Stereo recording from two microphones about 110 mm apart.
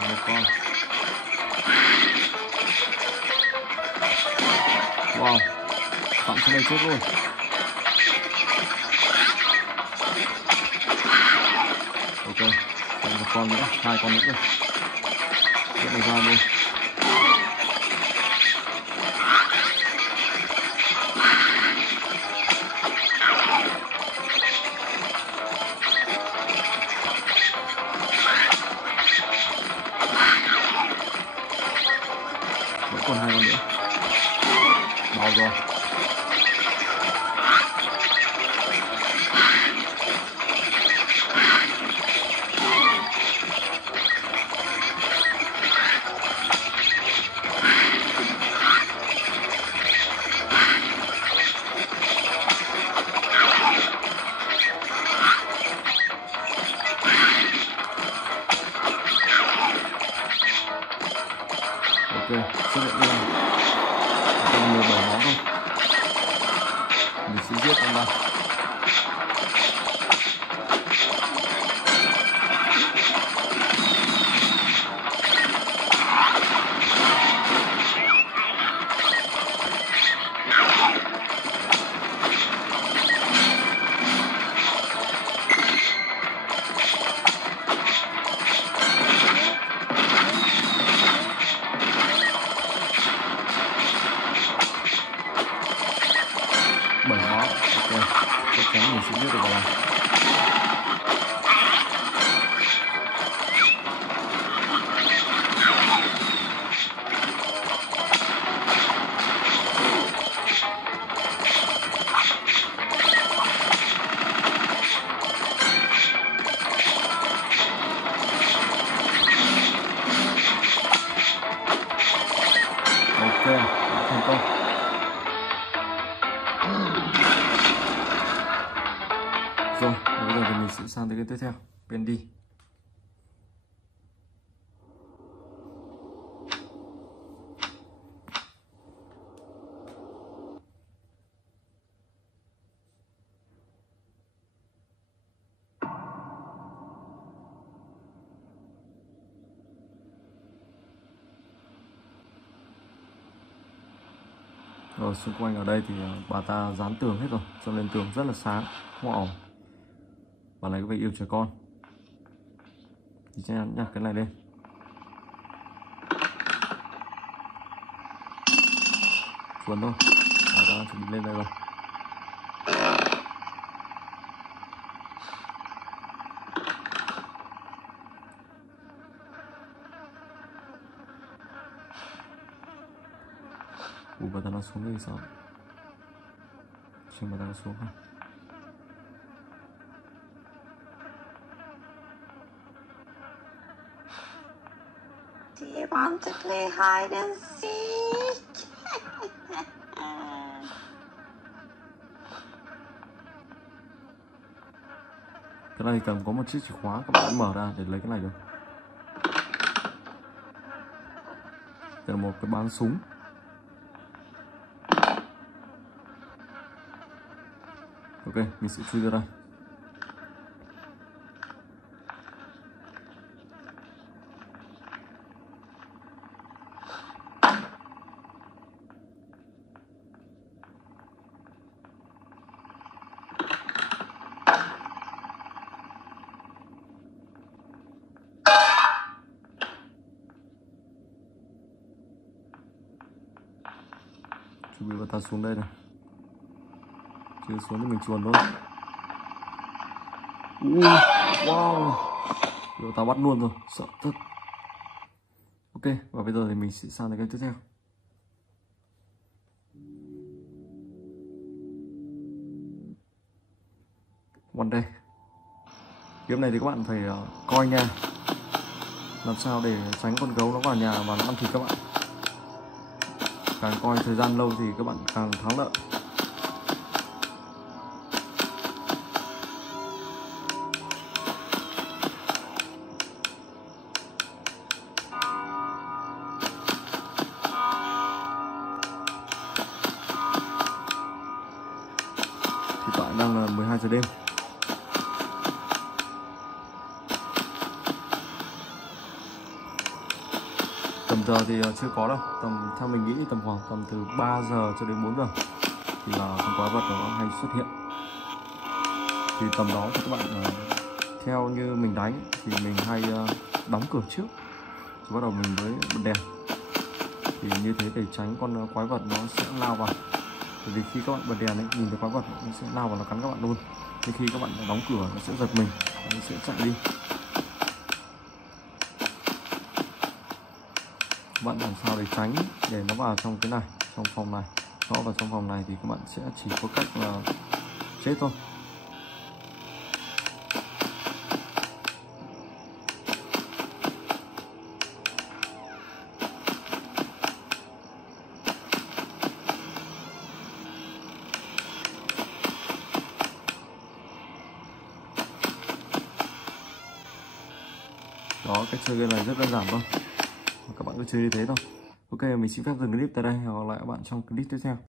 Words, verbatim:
Kind of fun. Wow, fascinating one. Okay, kind of fun nữa, hai con nữa. Rất là dài luôn. Vẫn còn hai con nữa. Bao rồi. Ok, xác định đây còn mười bảy máu thôi. Mình sẽ giết con này. bảy máu, ok, chắc chắn mình sẽ giết được vào này. Ok, đã thành công. Rồi, bây giờ thì mình sẽ sang tới cái tiếp theo, Pendi. Rồi, xung quanh ở đây thì bà ta dán tường hết rồi, cho nên tường rất là sáng, không ổn. Bạn này có vẻ yêu trẻ con thì sẽ nhặt cái này lên. Chuồn thôi, bà ta chuẩn bị lên đây rồi. Ủa, bà ta nó xuống đây sao? 先把它收好。Do you want to play hide and seek? Cái này cần có một chiếc chìa khóa, các bạn mở ra để lấy cái này được. Đây là một cái bắn súng. Ok, mình sẽ chui ra đây. Chuẩn bị bắt ta xuống đây này. Chưa xuống thì mình chuồn luôn. uh, Wow, rồi tao bắt luôn rồi, sợ thật. Ok, và bây giờ thì mình sẽ sang đến cái tiếp theo. One Day. Game này thì các bạn phải uh, coi nha, làm sao để tránh con gấu nó vào nhà và nó ăn thịt các bạn. Càng coi thời gian lâu thì các bạn càng thắng lợi. Hiện tại đang là mười hai giờ đêm. Tầm giờ thì chưa có đâu, tầm theo mình nghĩ tầm khoảng tầm từ ba giờ cho đến bốn giờ thì là con quái vật nó hay xuất hiện. Thì tầm đó thì các bạn uh, theo như mình đánh thì mình hay uh, đóng cửa trước rồi bắt đầu mình mới bật đèn, thì như thế để tránh con quái vật nó sẽ lao vào. Bởi vì khi các bạn bật đèn ấy, nhìn thấy quái vật nó sẽ lao vào nó cắn các bạn luôn. Thì khi các bạn đóng cửa nó sẽ giật mình, nó sẽ chạy đi. Bạn làm sao để tránh để nó vào trong cái này, trong phòng này, nó vào trong phòng này thì các bạn sẽ chỉ có cách là chết thôi. Đó, cách chơi game này rất đơn giản thôi. Các bạn cứ chơi như thế thôi. Ok, mình xin phép dừng clip tại đây. Hẹn gặp lại các bạn trong clip tiếp theo.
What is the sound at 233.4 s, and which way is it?
Computer keyboard, 60° left (ahead or behind).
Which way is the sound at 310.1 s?
10° right (ahead or behind).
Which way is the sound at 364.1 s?
40° left (ahead or behind).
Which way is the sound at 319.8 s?
15° right (ahead or behind).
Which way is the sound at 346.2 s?
10° right (ahead or behind).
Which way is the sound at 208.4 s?
60° left (ahead or behind).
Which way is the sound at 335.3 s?
20° left (ahead or behind).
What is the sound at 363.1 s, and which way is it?
Speech, 25° left (ahead or behind).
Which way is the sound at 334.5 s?
10° right (ahead or behind).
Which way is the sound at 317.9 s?
25° left (ahead or behind).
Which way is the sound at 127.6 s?
10° left (ahead or behind).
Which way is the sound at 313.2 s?
10° right (ahead or behind).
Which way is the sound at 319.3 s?
15° right (ahead or behind).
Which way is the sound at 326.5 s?
10° right (ahead or behind).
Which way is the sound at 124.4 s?
10° left (ahead or behind).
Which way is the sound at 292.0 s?
10° right (ahead or behind).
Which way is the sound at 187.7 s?
10° right (ahead or behind).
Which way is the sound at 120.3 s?
10° left (ahead or behind).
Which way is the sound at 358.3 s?
10° right (ahead or behind).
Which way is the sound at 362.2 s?
25° left (ahead or behind).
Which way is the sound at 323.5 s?
10° right (ahead or behind).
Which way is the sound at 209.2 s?
10° right (ahead or behind).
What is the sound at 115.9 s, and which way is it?
Music, 10° left (ahead or behind).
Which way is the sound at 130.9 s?
35° left (ahead or behind).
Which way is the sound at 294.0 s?
10° right (ahead or behind).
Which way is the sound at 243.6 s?
10° right (ahead or behind).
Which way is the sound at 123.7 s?
10° left (ahead or behind).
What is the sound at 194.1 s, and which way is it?
Gasp, 10° right (ahead or behind).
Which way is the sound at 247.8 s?
25° left (ahead or behind).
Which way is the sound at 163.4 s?
20° left (ahead or behind).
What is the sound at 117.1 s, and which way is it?
Music, 30° left (ahead or behind).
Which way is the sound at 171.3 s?
5° right (ahead or behind).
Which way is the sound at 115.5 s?
30° left (ahead or behind).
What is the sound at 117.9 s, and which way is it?
Music, 30° left (ahead or behind).